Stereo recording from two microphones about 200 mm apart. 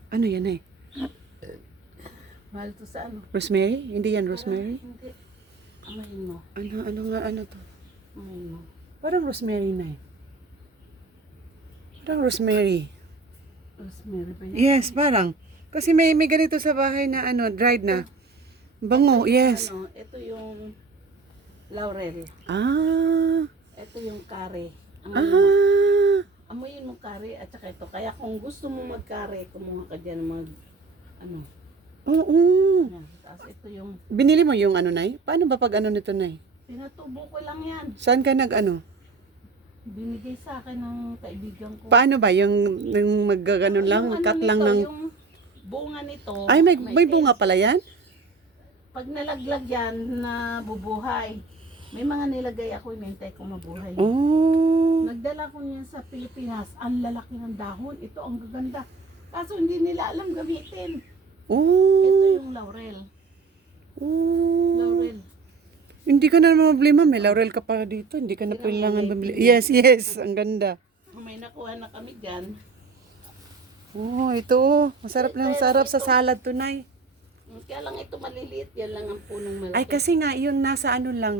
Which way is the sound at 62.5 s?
15° right (ahead or behind).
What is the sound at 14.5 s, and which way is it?
Speech, 30° right (ahead or behind).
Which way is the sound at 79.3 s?
55° right (ahead or behind).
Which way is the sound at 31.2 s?
45° right (ahead or behind).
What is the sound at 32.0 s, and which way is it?
Speech, 60° right (ahead or behind).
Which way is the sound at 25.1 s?
60° right (ahead or behind).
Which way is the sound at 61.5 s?
60° right (ahead or behind).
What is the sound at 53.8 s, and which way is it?
Speech, 25° right (ahead or behind).